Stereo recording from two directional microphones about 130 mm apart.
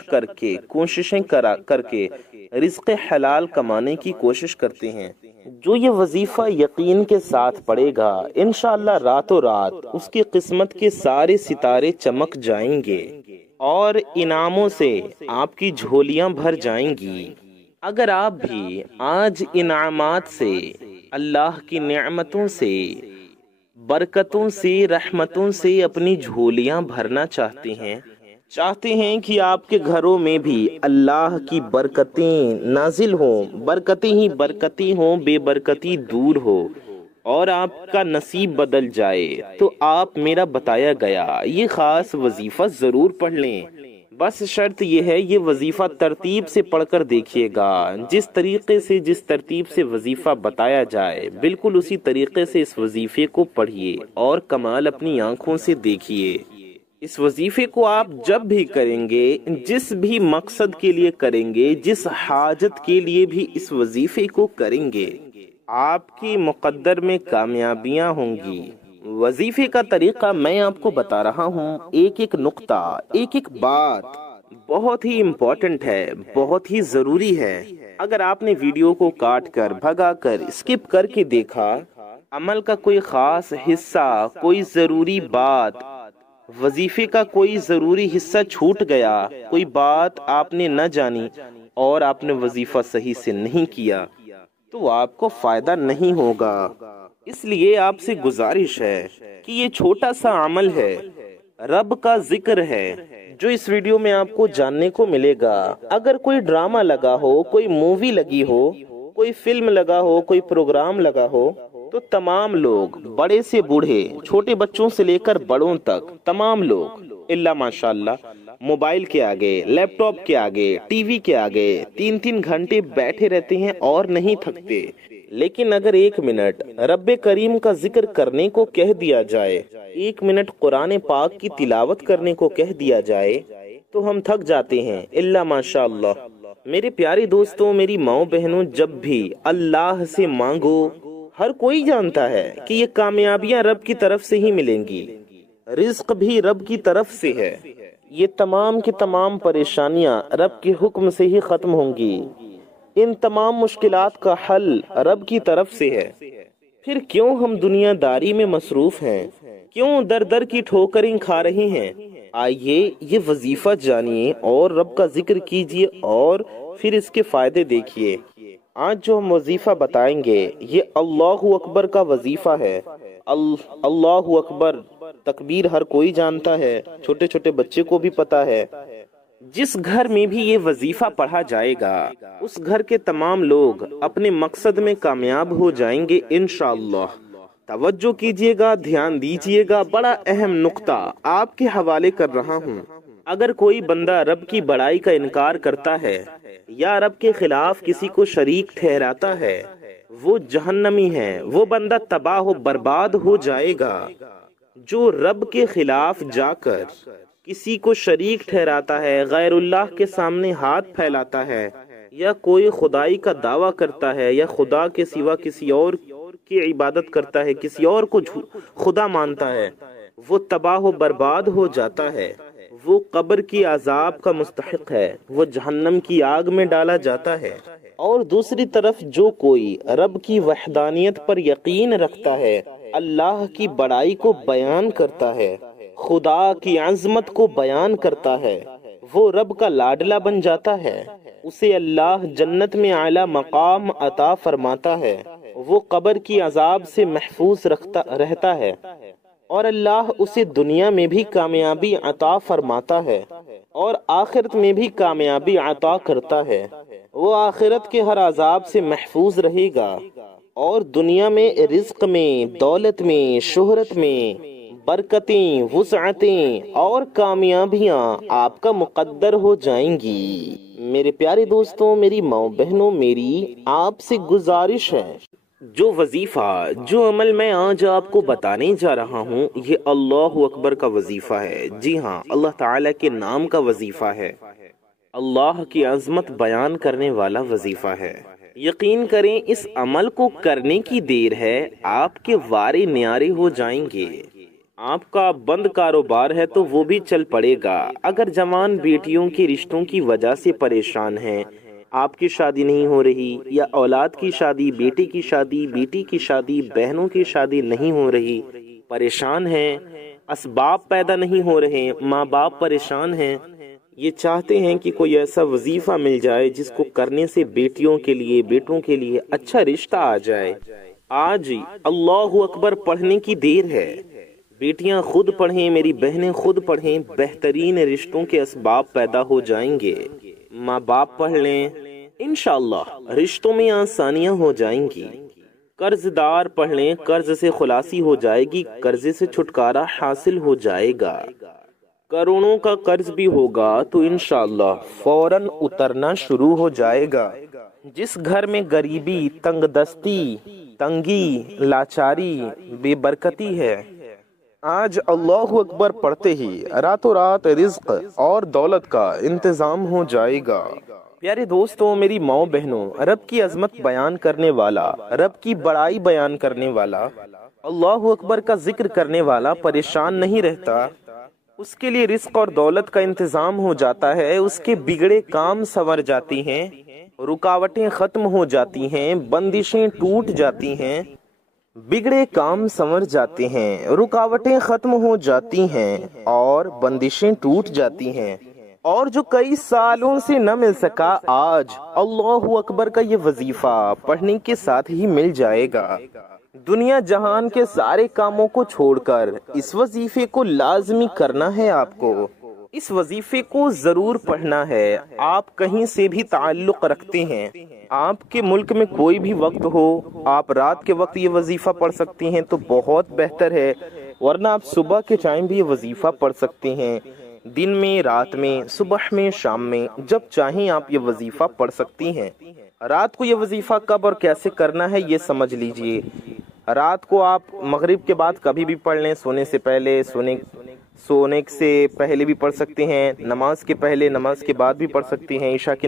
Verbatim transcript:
करके कोशिशें करा करके रिज़्क़ हलाल कमाने की कोशिश करते हैं। जो ये वजीफा यकीन के साथ पढ़ेगा इंशाअल्लाह रातों रात उसकी किस्मत के सारे सितारे चमक जाएंगे और इनामों से आपकी झोलियां भर जाएंगी। अगर आप भी आज इनामात से, अल्लाह की नेमतों से, बरकतों से, रहमतों से अपनी झोलियां भरना चाहते हैं, चाहते हैं कि आपके घरों में भी अल्लाह की बरकतें नाजिल हों, बरकतें ही बरकतें हों, बेबरकती दूर हो और आपका नसीब बदल जाए, तो आप मेरा बताया गया ये खास वजीफा जरूर पढ़ लें। बस शर्त यह है ये वजीफा तरतीब से पढ़कर देखिएगा। जिस तरीके से जिस तरतीब से वजीफा बताया जाए बिल्कुल उसी तरीके से इस वजीफे को पढ़िए और कमाल अपनी आंखों से देखिए। इस वजीफे को आप जब भी करेंगे, जिस भी मकसद के लिए करेंगे, जिस हाजत के लिए भी इस वजीफे को करेंगे, आपकी मुकद्दर में कामयाबियां होंगी। वजीफे का तरीका मैं आपको बता रहा हूँ, एक एक नुक्ता, एक एक बात बहुत ही इम्पोर्टेंट है, बहुत ही जरूरी है। अगर आपने वीडियो को काट कर, भगा कर, स्किप करके देखा, अमल का कोई खास हिस्सा, कोई जरूरी बात, वजीफे का कोई जरूरी हिस्सा छूट गया, कोई बात आपने न जानी और आपने वजीफा सही से नहीं किया, तो आपको फायदा नहीं होगा। इसलिए आपसे गुजारिश है कि ये छोटा सा अमल है, रब का जिक्र है, जो इस वीडियो में आपको जानने को मिलेगा। अगर कोई ड्रामा लगा हो, कोई मूवी लगी हो, कोई फिल्म लगा हो, कोई प्रोग्राम लगा हो, तो तमाम लोग, बड़े से बूढ़े, छोटे बच्चों से लेकर बड़ों तक, तमाम लोग इल्ला माशाअल्लाह मोबाइल के आगे, लैपटॉप के आगे, टीवी के आगे तीन तीन घंटे बैठे रहते हैं और नहीं थकते। लेकिन अगर एक मिनट रब्बे करीम का जिक्र करने को कह दिया जाए, एक मिनट कुरान पाक की तिलावत करने को कह दिया जाए, तो हम थक जाते हैं इल्ला माशाअल्लाह। मेरे प्यारे दोस्तों, मेरी माओ बहनों, जब भी अल्लाह से मांगो, हर कोई जानता है कि ये कामयाबियां रब की तरफ से ही मिलेंगी, रिज्क भी रब की तरफ से है, ये तमाम की तमाम परेशानियां रब के हुक्म से ही खत्म होंगी, इन तमाम मुश्किलात का हल रब की तरफ से है। फिर क्यों हम दुनियादारी में मसरूफ हैं, क्यों दर दर की ठोकरें खा रहे हैं? आइए ये वजीफा जानिए और रब का जिक्र कीजिए और फिर इसके फायदे देखिए। आज जो हम वजीफा बताएंगे ये अल्लाहु अकबर का वजीफा है। अल्लाहु अकबर तकबीर हर कोई जानता है, छोटे छोटे बच्चे को भी पता है। जिस घर में भी ये वजीफा पढ़ा जाएगा उस घर के तमाम लोग अपने मकसद में कामयाब हो जाएंगे इंशाअल्लाह। तवज्जो कीजिएगा, ध्यान दीजिएगा, बड़ा अहम नुक्ता आपके हवाले कर रहा हूँ। अगर कोई बंदा रब की बड़ाई का इनकार करता है या रब के खिलाफ किसी को शरीक ठहराता है, वो जहन्नमी है, वो बंदा तबाह हो बर्बाद हो जाएगा। जो रब के खिलाफ जाकर किसी को शरीक ठहराता है, गैरुल्लाह के सामने हाथ फैलाता है या कोई खुदाई का दावा करता है या खुदा के सिवा किसी और की इबादत करता है, किसी और को खुदा मानता है, वो तबाह हो बर्बाद हो जाता है, वो कब्र की अजाब का मुस्तहिक है, वो जहन्नम की आग में डाला जाता है। और दूसरी तरफ जो कोई रब की वहदानियत पर यकीन रखता है, अल्लाह की बड़ाई को बयान करता है, खुदा की अज़मत को बयान करता है, वो रब का लाडला बन जाता है। उसे अल्लाह जन्नत में आला मकाम अता फरमाता है, वो कब्र की अजाब से महफूज रखता रहता है और अल्लाह उसे दुनिया में भी कामयाबी अता फरमाता है और आखिरत में भी कामयाबी अता करता है। वो आखिरत के हर अजाब से महफूज रहेगा और दुनिया में रिज्क में, दौलत में, शोहरत में बरकतें, वुसअतें और कामयाबियां आपका मुकद्दर हो जाएंगी। मेरे प्यारे दोस्तों, मेरी माँ बहनों, मेरी आपसे गुजारिश है, जो वजीफा, जो अमल मैं आज आपको बताने जा रहा हूँ, ये अल्लाहु अकबर का वजीफा है। जी हाँ, अल्लाह ताला के नाम का वजीफा है, अल्लाह की अजमत बयान करने वाला वजीफा है। यकीन करें, इस अमल को करने की देर है, आपके वारे न्यारे हो जाएंगे। आपका बंद कारोबार है तो वो भी चल पड़ेगा। अगर जवान बेटियों के रिश्तों की वजह से परेशान हैं, आपकी शादी नहीं हो रही या औलाद की शादी, बेटे की शादी, बेटी की शादी, बहनों की शादी नहीं हो रही, परेशान हैं, असबाब पैदा नहीं हो रहे, माँ बाप परेशान हैं, ये चाहते हैं कि कोई ऐसा वजीफा मिल जाए जिसको करने से बेटियों के लिए, बेटों के लिए अच्छा रिश्ता आ जाए। आज अल्लाहु अकबर पढ़ने की देर है। बेटियां खुद पढ़ें, मेरी बहनें खुद पढ़ें, बेहतरीन रिश्तों के असबाब पैदा हो जाएंगे। माँ बाप पढ़ लें, इंशाअल्लाह रिश्तों में आसानियां हो जाएंगी। कर्जदार पढ़ लें, कर्ज से खुलासी हो जाएगी, कर्जे से छुटकारा हासिल हो जाएगा। करोड़ों का कर्ज भी होगा तो इंशाअल्लाह फौरन उतरना शुरू हो जाएगा। जिस घर में गरीबी, तंगदस्ती, तंगी, लाचारी, बेबरकती है, आज अल्लाहु अकबर पढ़ते ही रातों रात रिज्क और दौलत का इंतजाम हो जाएगा। प्यारे दोस्तों, मेरी माँ बहनों, रब की अजमत बयान करने वाला, रब की बड़ाई बयान करने वाला, अल्लाहु अकबर का जिक्र करने वाला परेशान नहीं रहता। उसके लिए रिज्क और दौलत का इंतजाम हो जाता है, उसके बिगड़े काम संवर जाती हैं, रुकावटें खत्म हो जाती हैं, बंदिशें टूट जाती हैं, बिगड़े काम संवर जाते हैं, रुकावटें खत्म हो जाती हैं और बंदिशें टूट जाती हैं। और जो कई सालों से न मिल सका, आज अल्लाहु अकबर का ये वजीफा पढ़ने के साथ ही मिल जाएगा। दुनिया जहान के सारे कामों को छोड़कर इस वजीफे को लाजमी करना है। आपको इस वजीफे को जरूर पढ़ना है। आप कहीं से भी ताल्लुक रखते हैं, आपके मुल्क में कोई भी वक्त हो, आप रात के वक्त ये वजीफा पढ़ सकती हैं तो बहुत बेहतर है, वरना आप सुबह के टाइम भी ये वजीफा पढ़ सकते हैं। दिन में, रात में, सुबह में, शाम में, जब चाहें आप ये वजीफा पढ़ सकती हैं। रात को ये वजीफा कब और कैसे करना है ये समझ लीजिए। रात को आप मगरिब के बाद कभी भी पढ़ लें, सोने से पहले, सोने सोने से पहले भी पढ़ सकते हैं, नमाज के पहले, नमाज के बाद भी पढ़ सकते हैं, ईशा के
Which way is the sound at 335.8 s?
Centre (ahead or behind).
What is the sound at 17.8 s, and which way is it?
A man's voice, 5° right (ahead or behind).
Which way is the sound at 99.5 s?
10° right (ahead or behind).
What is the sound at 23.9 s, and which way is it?
A man's voice, 5° right (ahead or behind).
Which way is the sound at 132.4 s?
20° left (ahead or behind).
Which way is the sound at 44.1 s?
Centre (ahead or behind).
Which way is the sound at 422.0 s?
30° left (ahead or behind).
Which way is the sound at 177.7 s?
15° left (ahead or behind).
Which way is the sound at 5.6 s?
5° right (ahead or behind).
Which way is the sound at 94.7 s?
15° left (ahead or behind).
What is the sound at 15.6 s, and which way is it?
Speech, 5° right (ahead or behind).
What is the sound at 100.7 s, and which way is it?
A man's voice, 25° left (ahead or behind).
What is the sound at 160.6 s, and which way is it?
Speech, 5° right (ahead or behind).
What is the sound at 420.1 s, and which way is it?
Speech, 20° right (ahead or behind).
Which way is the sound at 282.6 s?
5° right (ahead or behind).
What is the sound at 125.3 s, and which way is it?
A man's voice, centre (ahead or behind).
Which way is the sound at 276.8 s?
10° right (ahead or behind).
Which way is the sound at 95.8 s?
20° right (ahead or behind).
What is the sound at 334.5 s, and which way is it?
A man's voice, 25° left (ahead or behind).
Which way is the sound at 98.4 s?
30° left (ahead or behind).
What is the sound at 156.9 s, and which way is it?
Speech, centre (ahead or behind).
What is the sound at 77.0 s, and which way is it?
Speech, 25° left (ahead or behind).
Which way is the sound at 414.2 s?
50° right (ahead or behind).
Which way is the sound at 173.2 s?
5° left (ahead or behind).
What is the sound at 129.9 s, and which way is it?
Speech, centre (ahead or behind).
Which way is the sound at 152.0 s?
15° right (ahead or behind).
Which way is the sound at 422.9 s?
20° right (ahead or behind).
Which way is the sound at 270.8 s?
20° left (ahead or behind).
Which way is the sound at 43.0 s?
45° left (ahead or behind).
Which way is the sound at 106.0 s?
5° left (ahead or behind).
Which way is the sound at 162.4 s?
5° left (ahead or behind).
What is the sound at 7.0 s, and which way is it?
Speech, 20° right (ahead or behind).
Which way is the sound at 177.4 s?
30° left (ahead or behind).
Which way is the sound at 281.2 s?
30° left (ahead or behind).